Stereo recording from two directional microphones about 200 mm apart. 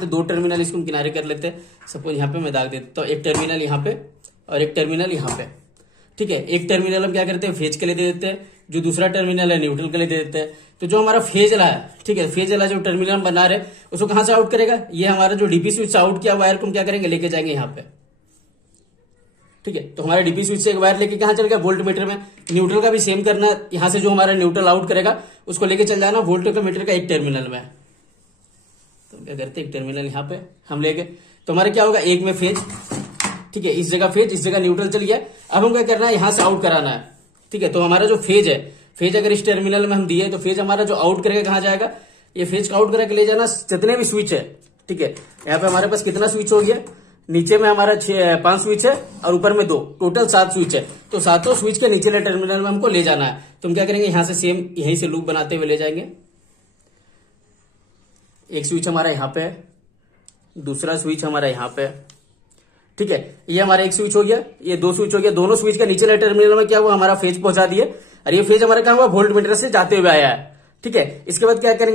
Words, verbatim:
दो टर्मिनल इसको हम किनारे कर लेते हैं। सपोज यहाँ पे मैं दाग देता तो एक टर्मिनल यहाँ पे और एक टर्मिनल यहाँ पे, ठीक है। एक टर्मिनल हम क्या करते हैं फेज के लिए दे देते हैं, जो दूसरा टर्मिनल है न्यूट्रल के लिए दे देते हैं। तो जो हमारा फेज वाला है, ठीक है, फेज वाला जो टर्मिनल हम बना रहे उसको कहां से आउट करेगा, ये हमारा जो डीपी स्विच आउट किया वायर को हम क्या करेंगे लेके जाएंगे यहाँ पे, ठीक है। तो हमारे डीपी स्विच से एक वायर लेके कहां चल गया वोल्ट मीटर में। न्यूट्रल का भी सेम करना है, यहां से जो हमारा न्यूट्रल आउट करेगा उसको लेके चल जाना वोल्ट मीटर का एक टर्मिनल में। तो क्या करते एक टर्मिनल यहाँ पे हम लेके, तो हमारे क्या होगा एक में फेज, ठीक है, इस जगह फेज इस जगह न्यूट्रल चल गया। अब हम क्या करना है यहां से आउट कराना है, ठीक है। तो हमारा जो फेज है, फेज अगर इस टर्मिनल में हम दिए तो फेज हमारा जो आउट करेगा कहां जाएगा, ये फेज का आउट करके ले जाना जितने भी स्विच है, ठीक है। यहाँ पे हमारे पास कितना स्विच हो गया, नीचे में हमारा छह पांच स्विच है और ऊपर में दो, टोटल सात स्विच है। तो सातों स्विच के नीचे टर्मिनल में हमको ले जाना है। तो हम क्या करेंगे यहां से सेम यहीं से लूप बनाते हुए ले जाएंगे। एक स्विच हमारा यहाँ पे, दूसरा स्विच हमारा यहाँ पे, ठीक है। ये हमारा एक स्विच हो गया, ये दो स्विच हो गया। दोनों स्विच के नीचे टर्मिनल में क्या हुआ हमारा फेज पहुंचा दिए और ये फेज हमारा क्या हुआ वोल्ट मीटर से जाते हुए आया है, ठीक है। इसके बाद क्या करेंगे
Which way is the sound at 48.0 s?
10° right (ahead or behind).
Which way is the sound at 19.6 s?
20° right (ahead or behind).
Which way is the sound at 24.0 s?
25° right (ahead or behind).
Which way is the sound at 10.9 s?
35° right (ahead or behind).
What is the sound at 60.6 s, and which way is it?
Speech, 15° right (ahead or behind).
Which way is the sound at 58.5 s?
20° right (ahead or behind).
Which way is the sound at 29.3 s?
30° right (ahead or behind).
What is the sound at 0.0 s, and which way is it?
A man's voice, 20° right (ahead or behind).